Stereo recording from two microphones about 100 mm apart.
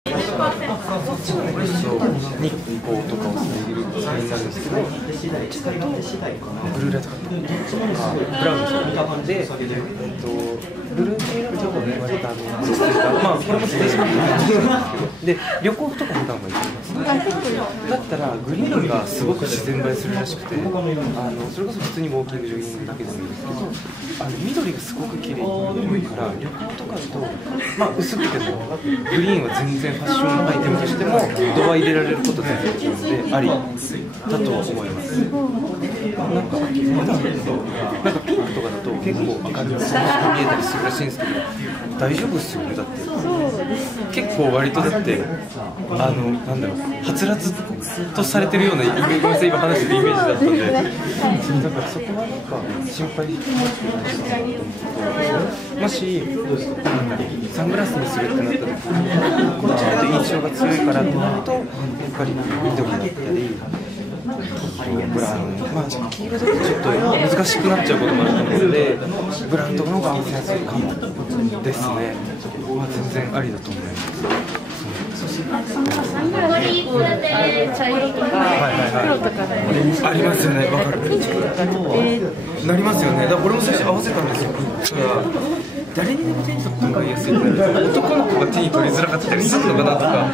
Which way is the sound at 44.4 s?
Centre (ahead or behind).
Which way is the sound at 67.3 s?
Centre (ahead or behind).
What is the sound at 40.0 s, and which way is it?
Speech, centre (ahead or behind).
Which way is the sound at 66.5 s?
30° left (ahead or behind).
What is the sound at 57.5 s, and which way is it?
Speech, centre (ahead or behind).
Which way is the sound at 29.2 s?
Centre (ahead or behind).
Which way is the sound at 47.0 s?
Centre (ahead or behind).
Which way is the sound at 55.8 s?
Centre (ahead or behind).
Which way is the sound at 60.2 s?
Centre (ahead or behind).